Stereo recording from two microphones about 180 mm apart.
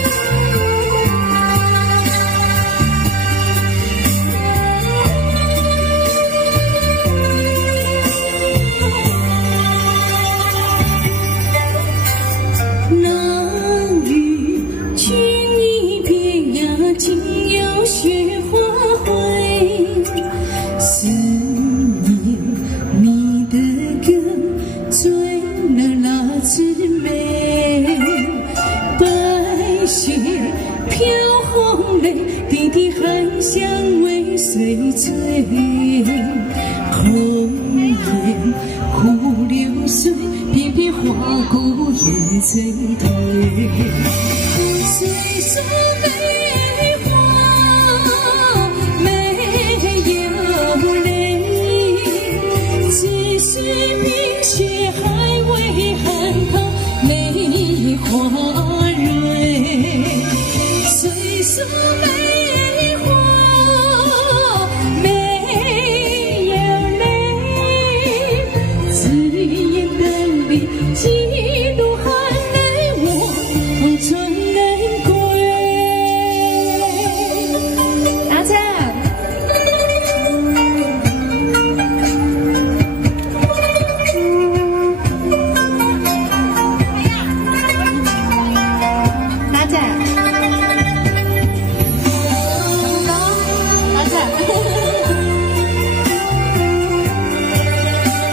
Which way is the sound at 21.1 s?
45° right (ahead or behind).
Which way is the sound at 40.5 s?
25° right (ahead or behind).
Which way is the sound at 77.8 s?
45° right (ahead or behind).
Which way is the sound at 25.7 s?
45° right (ahead or behind).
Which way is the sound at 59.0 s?
40° right (ahead or behind).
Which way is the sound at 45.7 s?
50° right (ahead or behind).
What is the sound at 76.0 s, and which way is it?
Music, 45° right (ahead or behind).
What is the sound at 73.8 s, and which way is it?
Music, 40° right (ahead or behind).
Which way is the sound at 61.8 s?
50° right (ahead or behind).